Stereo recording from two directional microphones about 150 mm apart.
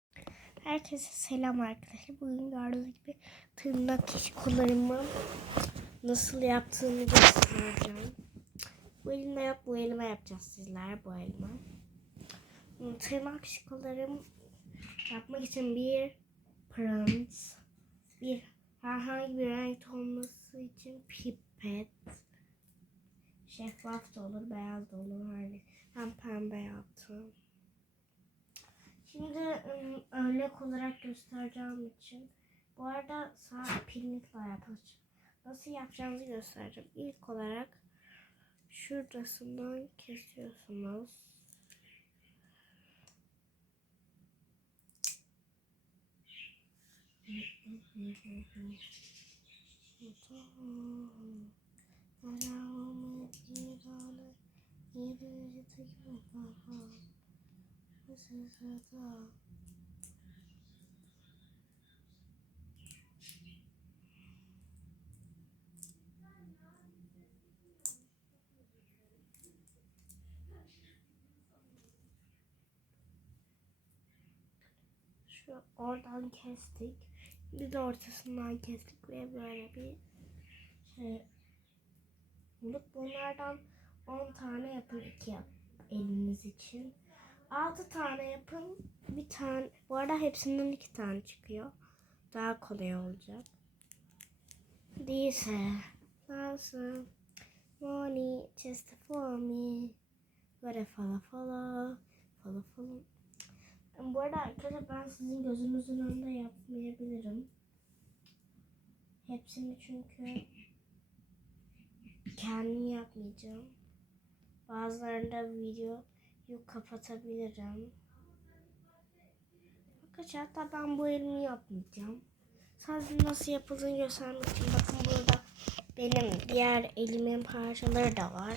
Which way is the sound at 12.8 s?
10° right (ahead or behind).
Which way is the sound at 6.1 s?
5° right (ahead or behind).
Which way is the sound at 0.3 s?
Centre (ahead or behind).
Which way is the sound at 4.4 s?
Centre (ahead or behind).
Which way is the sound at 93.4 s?
5° left (ahead or behind).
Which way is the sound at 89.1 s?
5° right (ahead or behind).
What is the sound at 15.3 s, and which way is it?
A woman's voice, 10° right (ahead or behind).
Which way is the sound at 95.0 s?
10° right (ahead or behind).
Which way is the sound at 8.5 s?
10° right (ahead or behind).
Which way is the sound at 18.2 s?
10° right (ahead or behind).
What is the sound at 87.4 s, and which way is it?
Speech, 10° right (ahead or behind).